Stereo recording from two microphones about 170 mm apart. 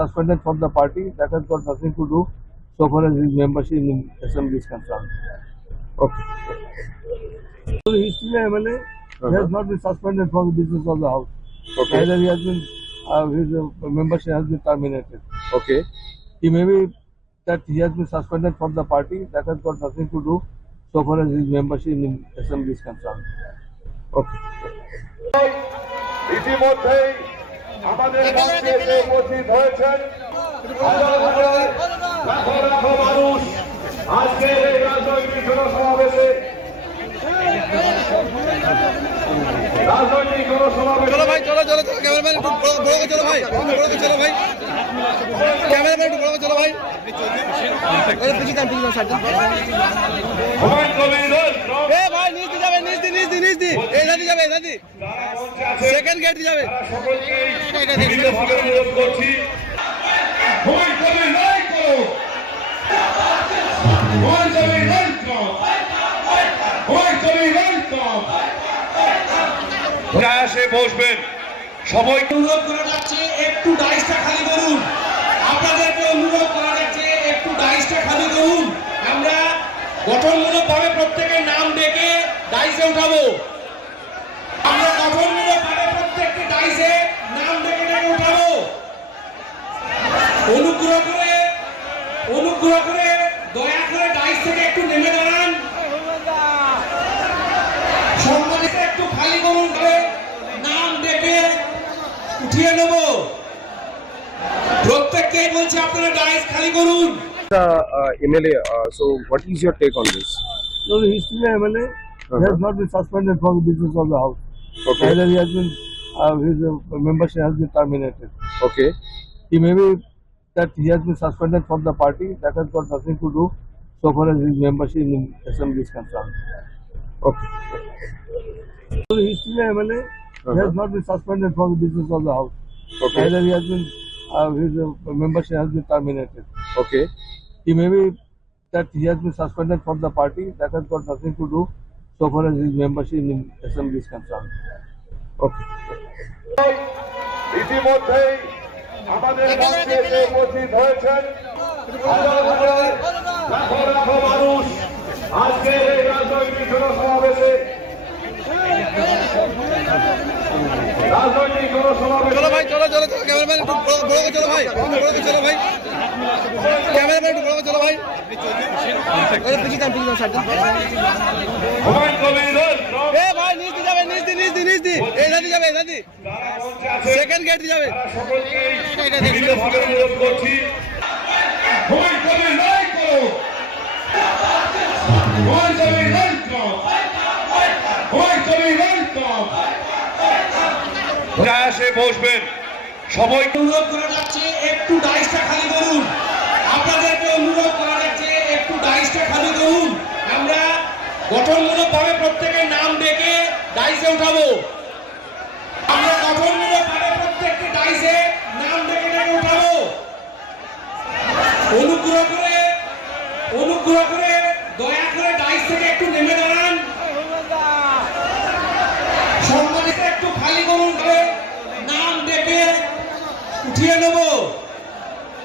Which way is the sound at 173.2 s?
50° right (ahead or behind).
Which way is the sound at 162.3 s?
Centre (ahead or behind).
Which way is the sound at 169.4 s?
40° left (ahead or behind).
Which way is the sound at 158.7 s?
35° left (ahead or behind).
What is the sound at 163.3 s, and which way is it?
A man's voice, 60° right (ahead or behind).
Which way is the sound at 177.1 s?
70° right (ahead or behind).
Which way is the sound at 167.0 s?
70° right (ahead or behind).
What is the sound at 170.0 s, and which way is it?
Speech, 25° left (ahead or behind).